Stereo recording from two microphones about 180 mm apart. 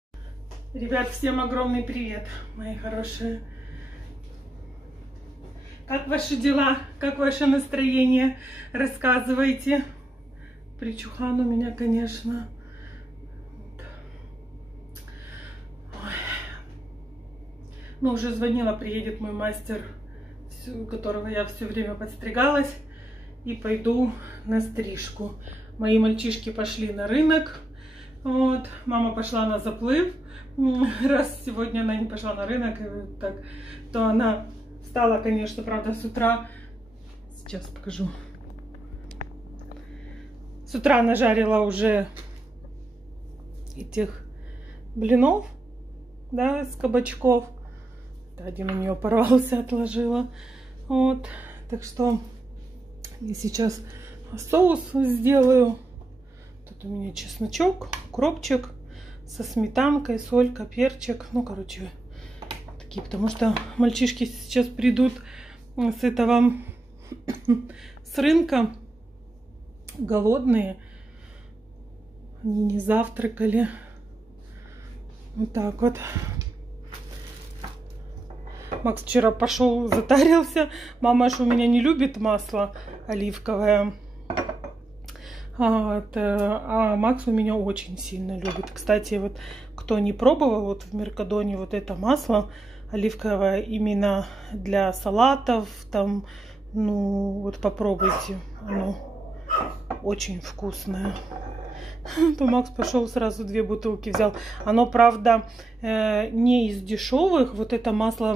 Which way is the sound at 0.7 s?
10° right (ahead or behind).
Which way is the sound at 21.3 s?
10° right (ahead or behind).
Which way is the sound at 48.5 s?
10° right (ahead or behind).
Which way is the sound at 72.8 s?
10° right (ahead or behind).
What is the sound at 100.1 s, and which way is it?
Speech, centre (ahead or behind).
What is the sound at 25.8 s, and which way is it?
Speech, 5° right (ahead or behind).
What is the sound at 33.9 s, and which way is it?
Speech, 5° right (ahead or behind).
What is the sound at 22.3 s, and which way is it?
Speech, 10° right (ahead or behind).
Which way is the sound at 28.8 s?
5° right (ahead or behind).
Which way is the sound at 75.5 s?
15° right (ahead or behind).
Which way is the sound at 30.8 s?
5° right (ahead or behind).